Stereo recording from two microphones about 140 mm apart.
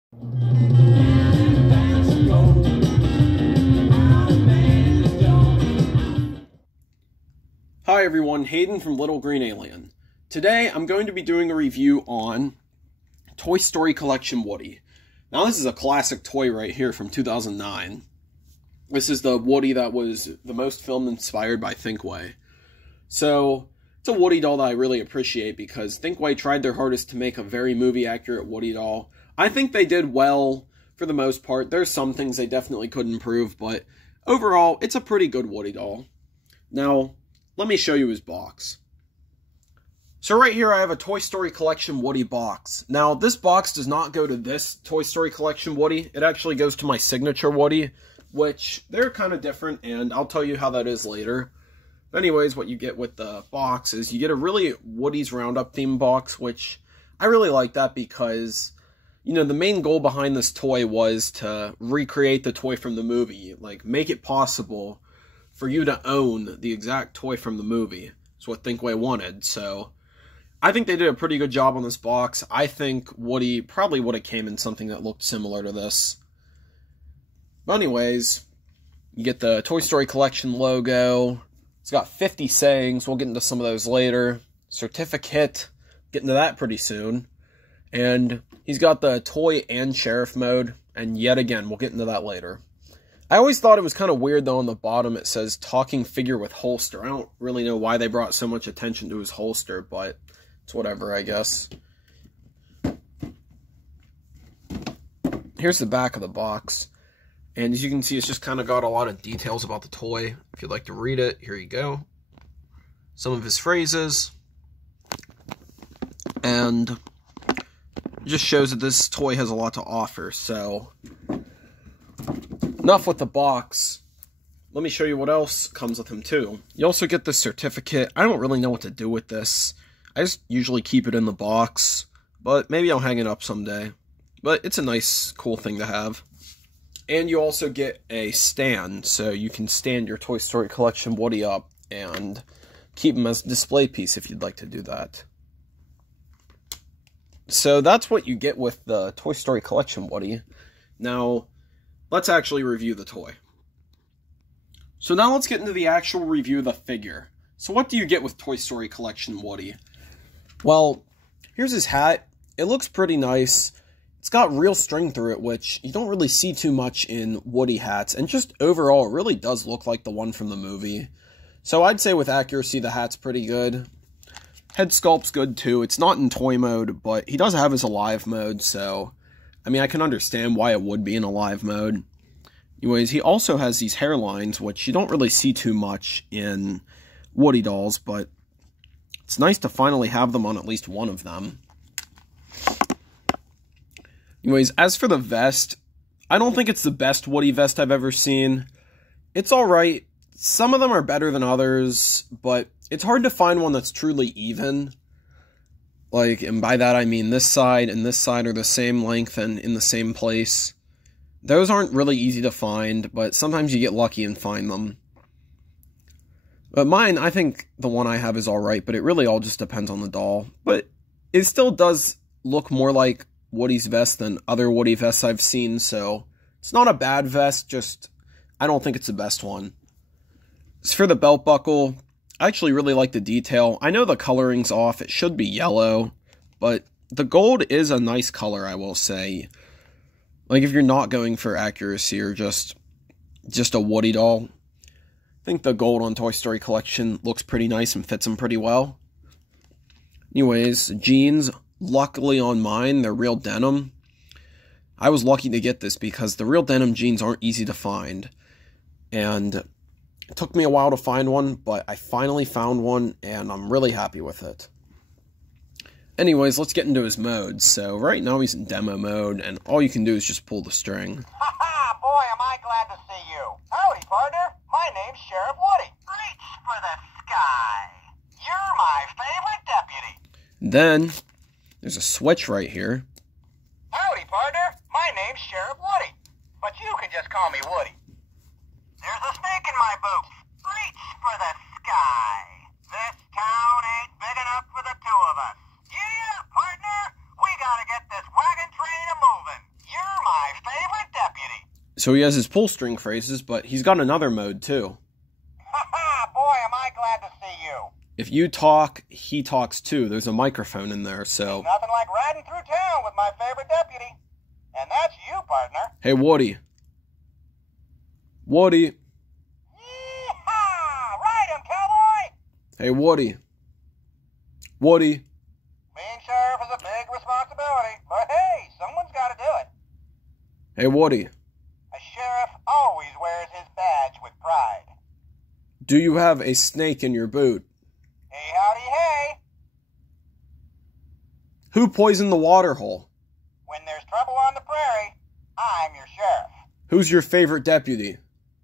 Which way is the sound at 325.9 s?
Centre (ahead or behind).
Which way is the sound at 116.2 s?
Centre (ahead or behind).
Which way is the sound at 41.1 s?
5° right (ahead or behind).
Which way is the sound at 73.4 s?
5° right (ahead or behind).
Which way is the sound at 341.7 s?
15° left (ahead or behind).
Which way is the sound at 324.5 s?
20° left (ahead or behind).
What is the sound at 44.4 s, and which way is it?
Speech, 45° right (ahead or behind).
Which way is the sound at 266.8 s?
15° right (ahead or behind).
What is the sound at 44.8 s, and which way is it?
Speech, 60° right (ahead or behind).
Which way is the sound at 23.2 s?
15° left (ahead or behind).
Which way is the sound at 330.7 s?
15° left (ahead or behind).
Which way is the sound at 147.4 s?
Centre (ahead or behind).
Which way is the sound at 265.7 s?
Centre (ahead or behind).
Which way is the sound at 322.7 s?
20° left (ahead or behind).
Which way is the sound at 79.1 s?
10° right (ahead or behind).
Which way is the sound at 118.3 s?
Centre (ahead or behind).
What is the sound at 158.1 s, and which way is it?
Speech, centre (ahead or behind).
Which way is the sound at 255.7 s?
5° left (ahead or behind).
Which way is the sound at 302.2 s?
Centre (ahead or behind).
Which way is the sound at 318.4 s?
15° left (ahead or behind).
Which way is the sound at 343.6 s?
Centre (ahead or behind).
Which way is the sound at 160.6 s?
35° left (ahead or behind).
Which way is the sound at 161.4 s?
20° left (ahead or behind).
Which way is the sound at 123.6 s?
5° right (ahead or behind).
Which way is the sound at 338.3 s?
Centre (ahead or behind).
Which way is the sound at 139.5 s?
10° right (ahead or behind).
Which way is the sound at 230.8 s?
10° right (ahead or behind).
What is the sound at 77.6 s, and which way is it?
Speech, 25° right (ahead or behind).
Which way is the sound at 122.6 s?
10° right (ahead or behind).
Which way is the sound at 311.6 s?
Centre (ahead or behind).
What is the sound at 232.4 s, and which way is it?
Speech, 5° right (ahead or behind).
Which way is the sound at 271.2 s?
5° left (ahead or behind).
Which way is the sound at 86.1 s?
15° right (ahead or behind).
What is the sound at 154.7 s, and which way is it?
Speech, 10° right (ahead or behind).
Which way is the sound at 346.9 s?
15° left (ahead or behind).